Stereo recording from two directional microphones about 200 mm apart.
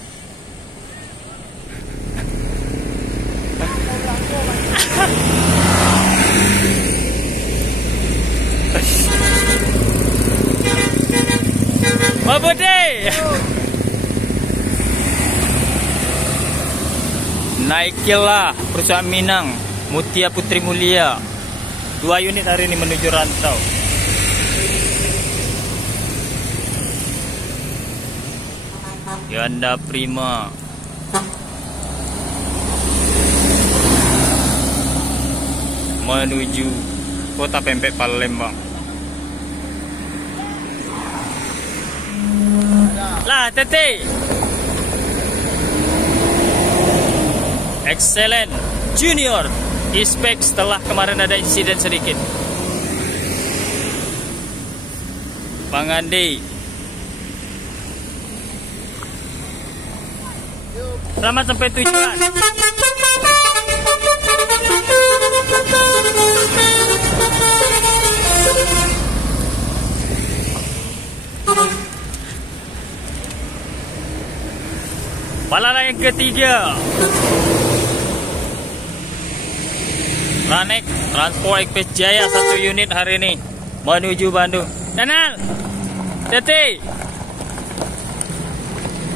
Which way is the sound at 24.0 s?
60° left (ahead or behind).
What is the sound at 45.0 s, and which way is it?
Vehicle, 55° right (ahead or behind).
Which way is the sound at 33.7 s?
25° right (ahead or behind).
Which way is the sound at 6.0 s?
55° left (ahead or behind).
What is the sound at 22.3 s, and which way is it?
Speech, 10° right (ahead or behind).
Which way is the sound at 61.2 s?
10° left (ahead or behind).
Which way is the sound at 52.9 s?
60° left (ahead or behind).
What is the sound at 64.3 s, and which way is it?
Vehicle, 10° left (ahead or behind).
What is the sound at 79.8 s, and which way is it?
Vehicle, 50° left (ahead or behind).